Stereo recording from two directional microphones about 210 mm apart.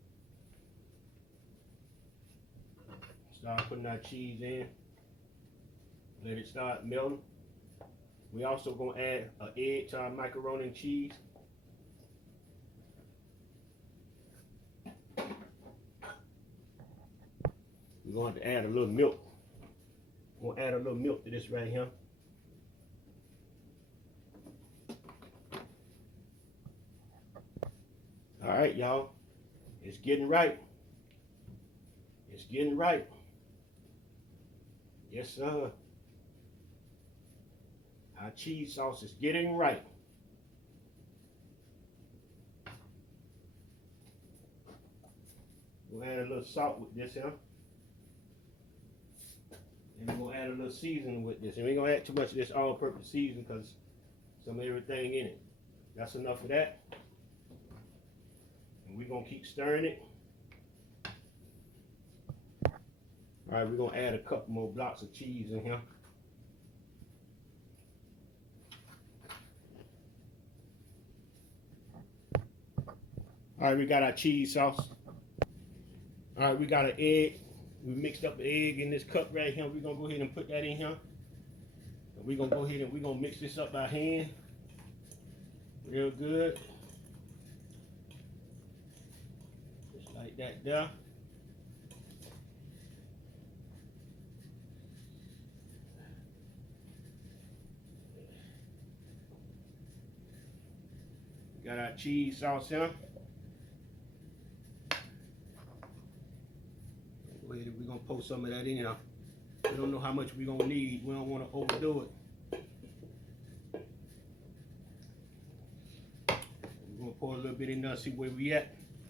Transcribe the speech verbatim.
Start putting our cheese in. Let it start melting. We also gonna add an egg to our macaroni and cheese. We're going to add a little milk. We're gonna add a little milk to this right here. All right, y'all. It's getting right. It's getting right. Yes, sir. Our cheese sauce is getting right. We'll add a little salt with this here. And we're going to add a little seasoning with this. And we ain't going to add too much of this all-purpose seasoning because some of everything in it. That's enough of that. And we're going to keep stirring it. All right, we're going to add a couple more blocks of cheese in here. All right, we got our cheese sauce. All right, we got an egg. We mixed up the egg in this cup right here. We're going to go ahead and put that in here. And we're going to go ahead and we're going to mix this up by hand. Real good. Just like that there. Got our cheese sauce here. We're going to pour some of that in here. We don't know how much we're going to need. We don't want to overdo it. We're going to pour a little bit in there, see where we at.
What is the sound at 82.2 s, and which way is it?
A man's voice, 25° left (ahead or behind).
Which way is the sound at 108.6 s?
15° left (ahead or behind).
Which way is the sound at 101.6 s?
Centre (ahead or behind).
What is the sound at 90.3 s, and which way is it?
Speech, 30° left (ahead or behind).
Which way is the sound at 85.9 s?
30° left (ahead or behind).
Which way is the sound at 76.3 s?
50° left (ahead or behind).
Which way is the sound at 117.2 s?
10° left (ahead or behind).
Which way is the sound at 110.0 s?
10° left (ahead or behind).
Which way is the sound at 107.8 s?
10° left (ahead or behind).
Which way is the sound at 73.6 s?
35° left (ahead or behind).